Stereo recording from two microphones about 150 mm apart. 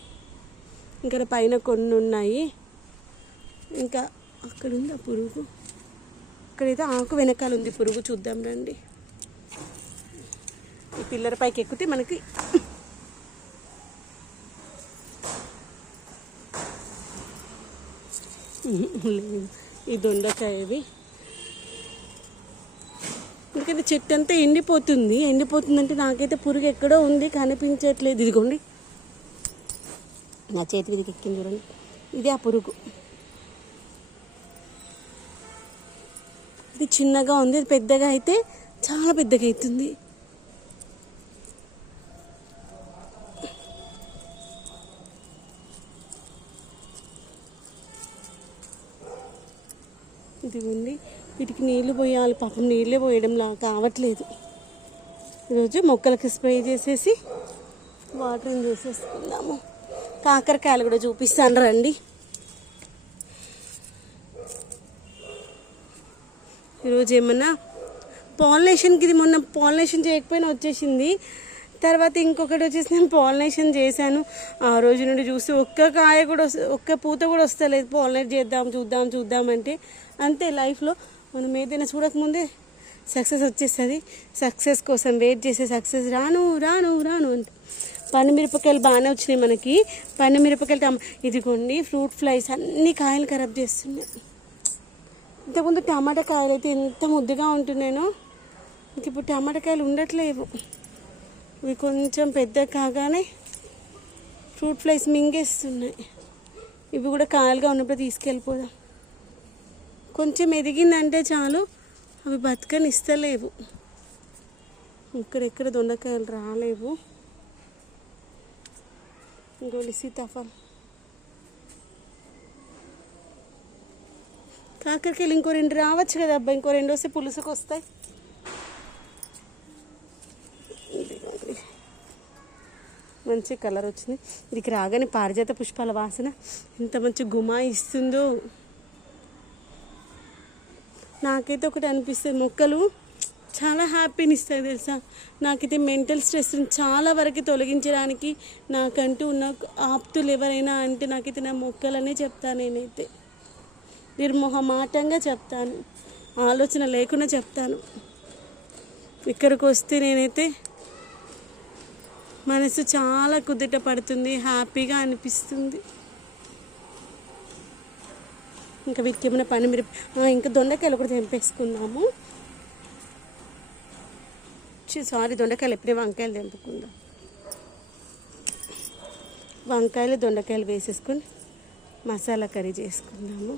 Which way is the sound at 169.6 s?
60° left (ahead or behind).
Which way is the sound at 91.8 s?
60° left (ahead or behind).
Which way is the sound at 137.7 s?
60° left (ahead or behind).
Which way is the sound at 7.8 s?
90° left.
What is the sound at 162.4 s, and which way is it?
Speech, 65° left (ahead or behind).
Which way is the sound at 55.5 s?
50° left (ahead or behind).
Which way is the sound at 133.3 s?
50° left (ahead or behind).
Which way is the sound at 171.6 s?
50° left (ahead or behind).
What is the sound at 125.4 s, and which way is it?
Speech, 90° left.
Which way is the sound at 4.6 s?
65° left (ahead or behind).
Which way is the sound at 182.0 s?
70° left (ahead or behind).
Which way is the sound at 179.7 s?
60° left (ahead or behind).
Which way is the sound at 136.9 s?
90° left.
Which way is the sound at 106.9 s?
55° left (ahead or behind).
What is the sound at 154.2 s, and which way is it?
A woman's voice, 40° left (ahead or behind).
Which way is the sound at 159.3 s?
75° left (ahead or behind).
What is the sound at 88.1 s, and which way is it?
Speech, 40° left (ahead or behind).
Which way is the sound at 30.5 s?
25° left (ahead or behind).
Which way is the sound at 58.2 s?
25° left (ahead or behind).